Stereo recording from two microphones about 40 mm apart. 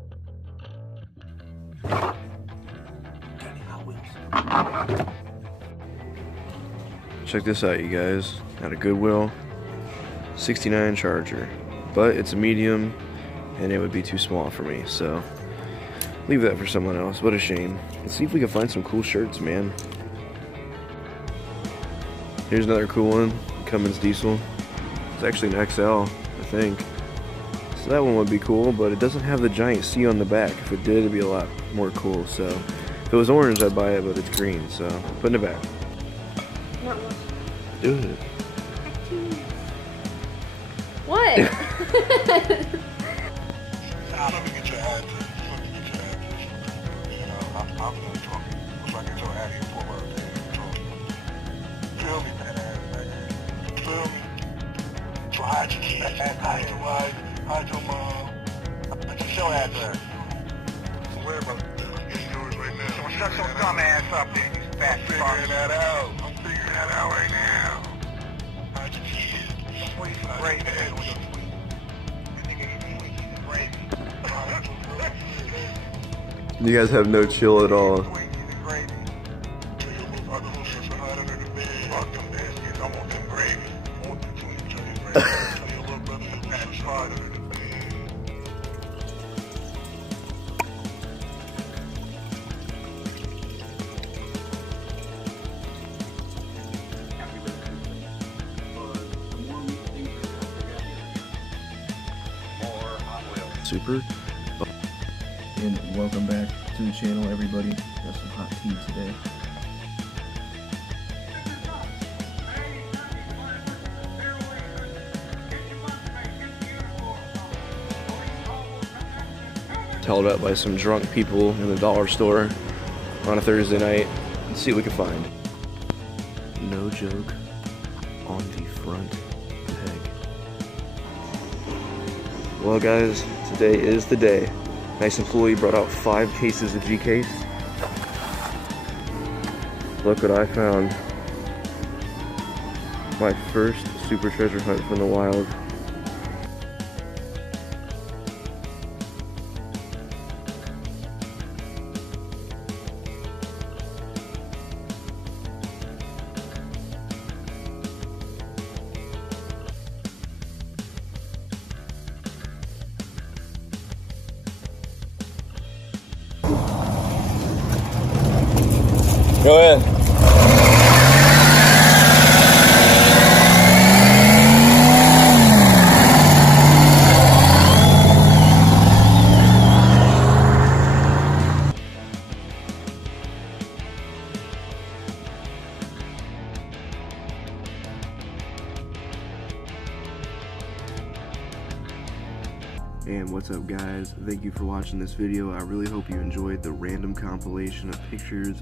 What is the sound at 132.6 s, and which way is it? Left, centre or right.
Speech, centre.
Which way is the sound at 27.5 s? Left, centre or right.
Centre.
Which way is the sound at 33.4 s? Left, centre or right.
Centre.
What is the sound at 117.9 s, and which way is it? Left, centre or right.
Music, centre.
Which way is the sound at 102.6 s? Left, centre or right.
Centre.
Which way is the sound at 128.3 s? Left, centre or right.
Centre.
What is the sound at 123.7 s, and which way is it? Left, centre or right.
Speech, centre.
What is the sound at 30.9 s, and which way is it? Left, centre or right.
Speech, right.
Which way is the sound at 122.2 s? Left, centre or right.
Centre.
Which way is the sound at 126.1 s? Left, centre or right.
Centre.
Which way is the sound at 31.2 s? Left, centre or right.
Centre.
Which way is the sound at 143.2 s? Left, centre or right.
Centre.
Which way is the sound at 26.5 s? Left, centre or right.
Centre.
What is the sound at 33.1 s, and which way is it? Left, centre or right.
Speech, right.